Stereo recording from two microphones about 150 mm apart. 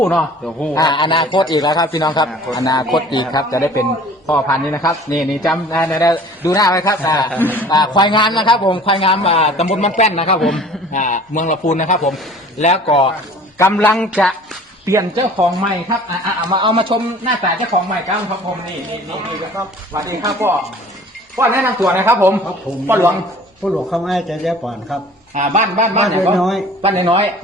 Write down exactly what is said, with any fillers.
เนาะอ่าอนาคตอีกแล้วครับพี่น้องครับอนาคตอีกครับจะได้เป็นพ่อพันธุ์นี้นะครับนี่นี่จำได้ดูหน้าไว้ครับอ่าอ่าควายงามนะครับผมควายงามอ่าตำบลมันแป้นนะครับผมอ่าเมืองลำพูนนะครับผมแล้วก็กำลังจะเปลี่ยนเจ้าของใหม่ครับอ่ามาเอามาชมหน้าตาเจ้าของใหม่ครับครับผมนี่นี่นี่นี่ครับสวัสดีครับพ่อพ่อแนะนำตัวนะครับผมพ่อหลวงพ่อหลวงเข้าง่ายใจแย่ป่อนครับอ่าบ้านบ้านบ้านไหนบ้านน้อยบ้านน้อย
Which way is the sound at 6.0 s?
25° left (ahead or behind).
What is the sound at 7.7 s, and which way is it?
A man's voice, 30° left (ahead or behind).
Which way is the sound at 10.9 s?
55° left (ahead or behind).